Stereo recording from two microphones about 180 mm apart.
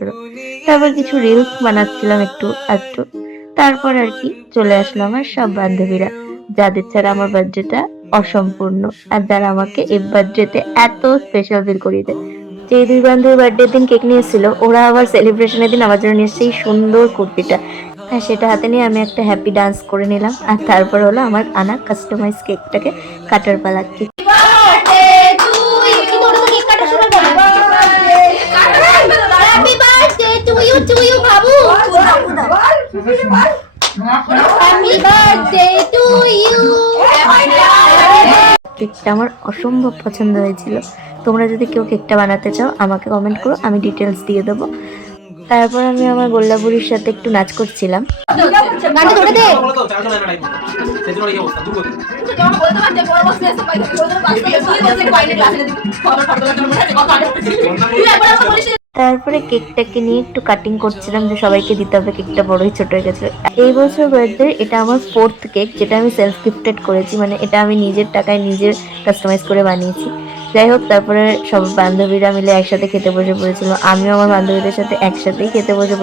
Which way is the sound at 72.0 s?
Centre (ahead or behind).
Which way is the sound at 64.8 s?
15° left (ahead or behind).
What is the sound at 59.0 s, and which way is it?
A woman's voice, 5° right (ahead or behind).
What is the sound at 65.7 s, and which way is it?
A woman's voice, centre (ahead or behind).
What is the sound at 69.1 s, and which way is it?
A woman's voice, 10° left (ahead or behind).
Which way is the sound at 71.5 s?
15° left (ahead or behind).